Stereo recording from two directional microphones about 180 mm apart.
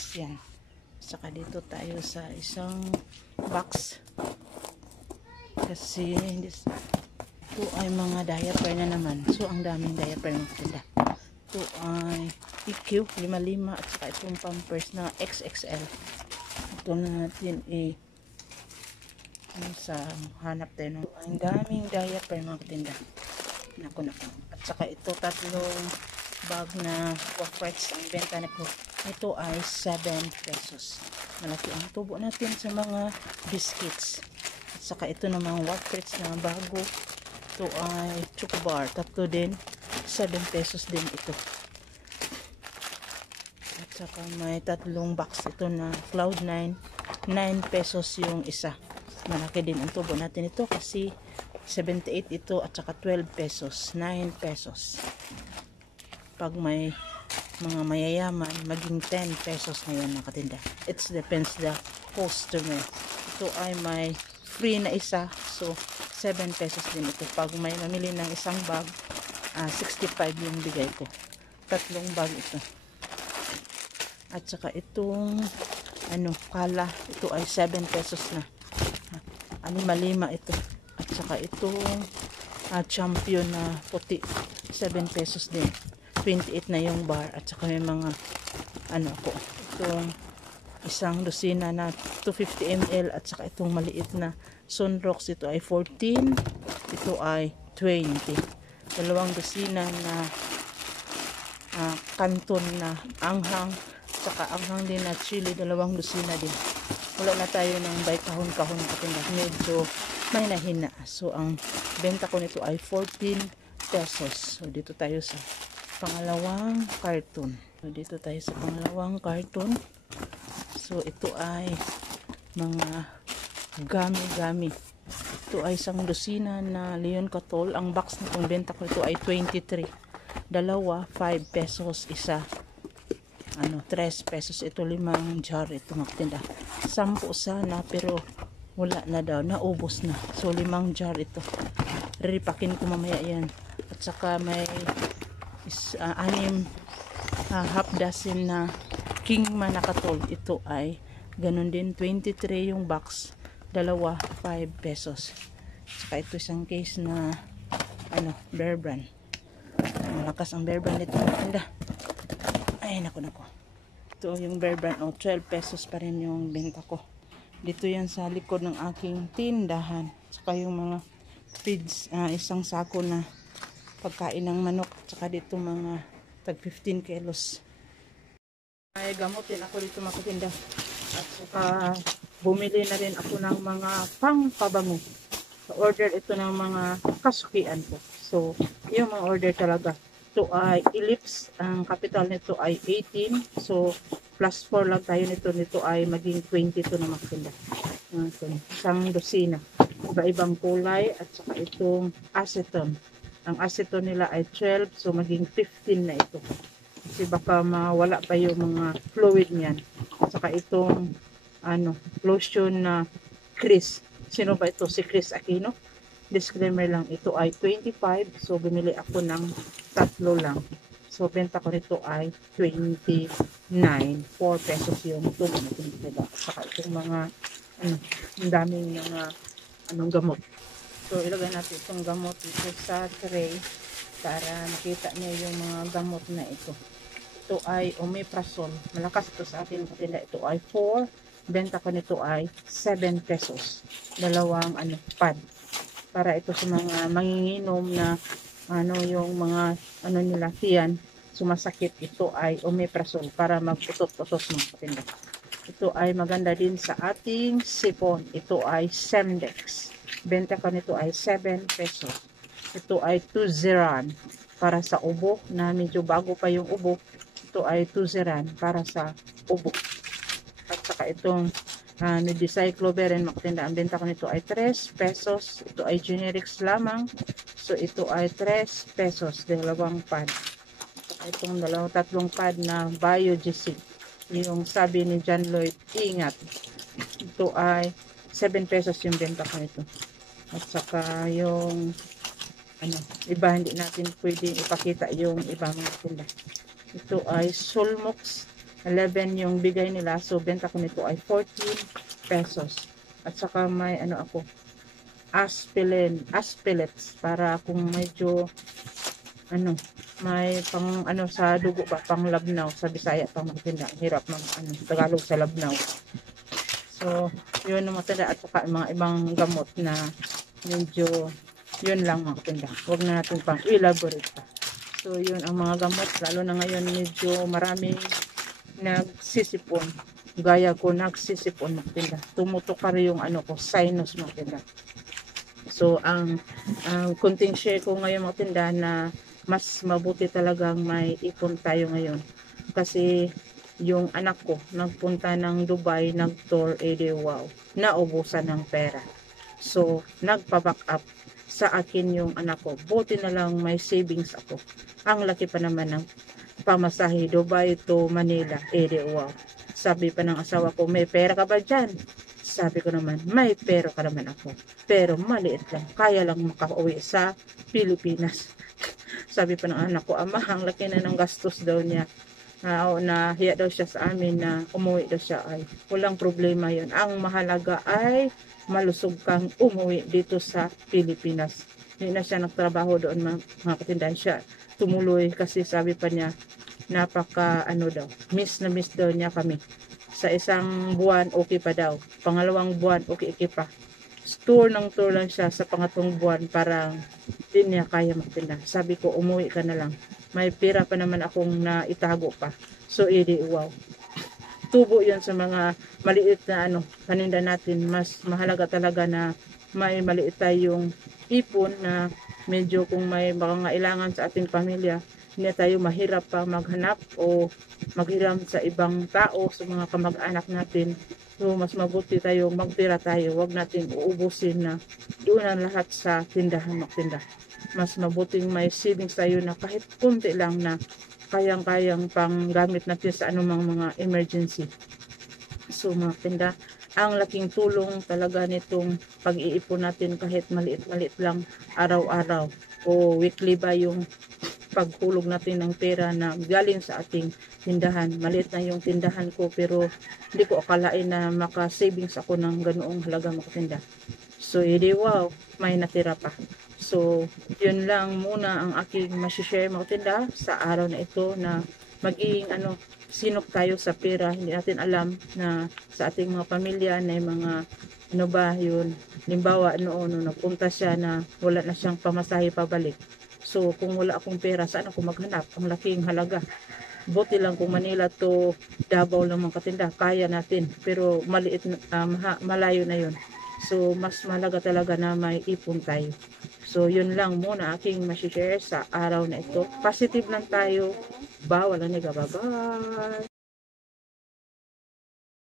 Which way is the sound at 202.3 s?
5° left (ahead or behind).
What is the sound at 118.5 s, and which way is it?
Speech, 20° left (ahead or behind).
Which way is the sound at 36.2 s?
15° left (ahead or behind).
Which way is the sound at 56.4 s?
5° left (ahead or behind).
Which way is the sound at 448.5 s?
10° left (ahead or behind).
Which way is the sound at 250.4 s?
5° left (ahead or behind).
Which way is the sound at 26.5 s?
5° left (ahead or behind).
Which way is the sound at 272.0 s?
5° left (ahead or behind).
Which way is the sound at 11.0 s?
20° left (ahead or behind).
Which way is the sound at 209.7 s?
25° left (ahead or behind).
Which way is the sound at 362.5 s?
10° left (ahead or behind).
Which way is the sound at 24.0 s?
Centre (ahead or behind).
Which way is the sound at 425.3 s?
10° left (ahead or behind).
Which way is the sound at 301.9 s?
10° left (ahead or behind).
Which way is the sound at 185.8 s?
Centre (ahead or behind).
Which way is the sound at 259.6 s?
5° left (ahead or behind).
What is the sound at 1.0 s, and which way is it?
Speech, centre (ahead or behind).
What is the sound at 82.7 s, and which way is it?
Speech, 5° left (ahead or behind).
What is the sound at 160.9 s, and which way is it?
Speech, 5° left (ahead or behind).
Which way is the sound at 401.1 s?
10° left (ahead or behind).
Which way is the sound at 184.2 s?
Centre (ahead or behind).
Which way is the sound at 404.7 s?
10° left (ahead or behind).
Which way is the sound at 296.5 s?
25° left (ahead or behind).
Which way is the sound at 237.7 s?
5° left (ahead or behind).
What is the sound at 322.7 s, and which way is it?
Speech, centre (ahead or behind).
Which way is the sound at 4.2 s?
25° left (ahead or behind).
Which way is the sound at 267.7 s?
5° left (ahead or behind).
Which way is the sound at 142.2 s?
5° left (ahead or behind).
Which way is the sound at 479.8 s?
10° left (ahead or behind).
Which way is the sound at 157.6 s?
30° left (ahead or behind).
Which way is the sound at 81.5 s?
30° left (ahead or behind).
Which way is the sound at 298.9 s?
5° left (ahead or behind).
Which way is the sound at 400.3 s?
10° left (ahead or behind).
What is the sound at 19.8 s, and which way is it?
Speech, 5° left (ahead or behind).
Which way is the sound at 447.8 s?
10° left (ahead or behind).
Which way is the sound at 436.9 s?
10° left (ahead or behind).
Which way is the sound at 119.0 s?
Centre (ahead or behind).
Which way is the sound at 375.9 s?
10° left (ahead or behind).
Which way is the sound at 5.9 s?
Centre (ahead or behind).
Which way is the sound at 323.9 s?
15° right (ahead or behind).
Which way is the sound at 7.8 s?
Centre (ahead or behind).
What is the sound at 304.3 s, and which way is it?
Speech, 15° right (ahead or behind).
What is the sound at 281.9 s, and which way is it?
Speech, 10° left (ahead or behind).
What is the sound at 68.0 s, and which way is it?
Speech, 15° left (ahead or behind).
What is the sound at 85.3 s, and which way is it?
Speech, 5° left (ahead or behind).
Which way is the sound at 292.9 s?
10° left (ahead or behind).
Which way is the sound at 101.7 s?
Centre (ahead or behind).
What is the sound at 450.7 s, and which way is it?
Speech, 10° left (ahead or behind).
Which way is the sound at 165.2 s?
5° left (ahead or behind).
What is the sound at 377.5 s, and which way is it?
Speech, 10° left (ahead or behind).